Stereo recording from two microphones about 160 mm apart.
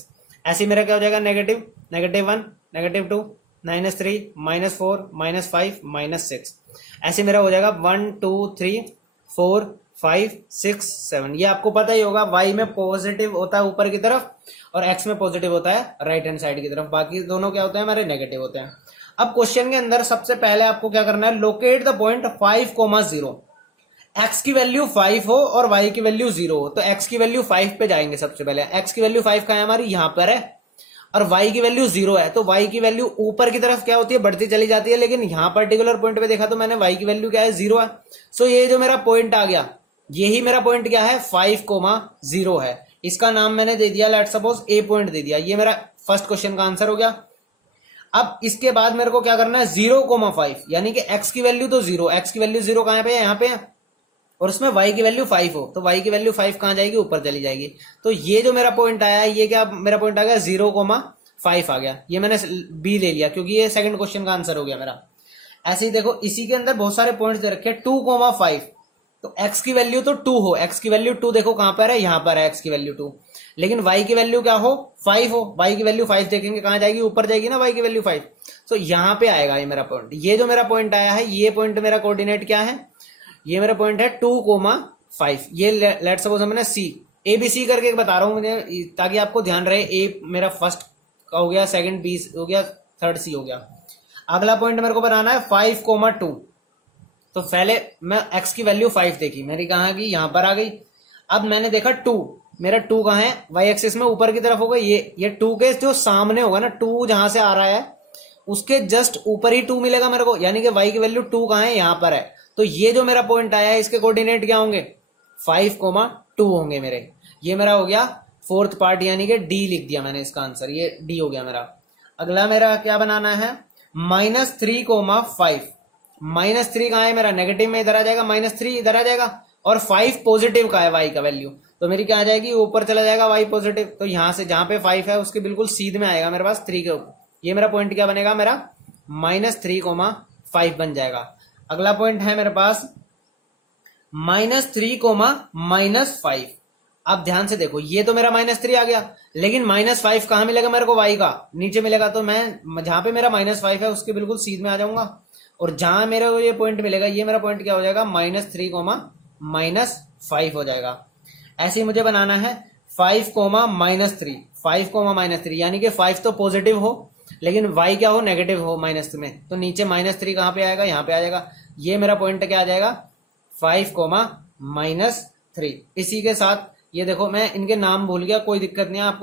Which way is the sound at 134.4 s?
45° right (ahead or behind).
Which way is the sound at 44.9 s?
40° right (ahead or behind).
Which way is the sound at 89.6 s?
40° right (ahead or behind).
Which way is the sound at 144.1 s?
35° right (ahead or behind).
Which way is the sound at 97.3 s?
45° right (ahead or behind).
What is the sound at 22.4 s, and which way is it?
Speech, 35° right (ahead or behind).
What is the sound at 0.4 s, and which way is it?
Speech, 50° right (ahead or behind).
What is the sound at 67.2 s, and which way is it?
Speech, 30° right (ahead or behind).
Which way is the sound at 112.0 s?
45° right (ahead or behind).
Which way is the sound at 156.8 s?
40° right (ahead or behind).